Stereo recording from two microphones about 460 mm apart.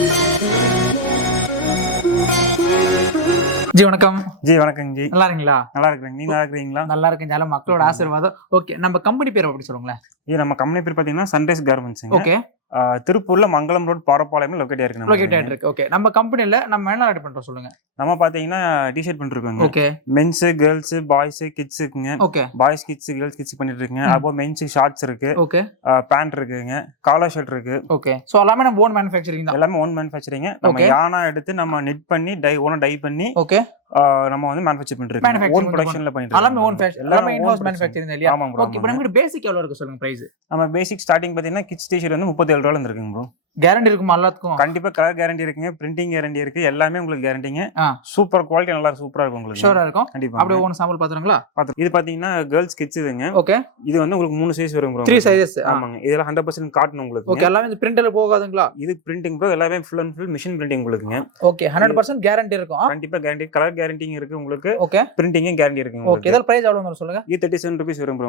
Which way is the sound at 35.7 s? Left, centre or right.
Left.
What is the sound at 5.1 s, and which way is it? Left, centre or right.
Speech, right.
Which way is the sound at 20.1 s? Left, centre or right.
Left.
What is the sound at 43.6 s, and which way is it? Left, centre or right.
Speech, right.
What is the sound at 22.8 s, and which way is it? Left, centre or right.
Speech, left.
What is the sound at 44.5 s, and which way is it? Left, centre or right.
Speech, left.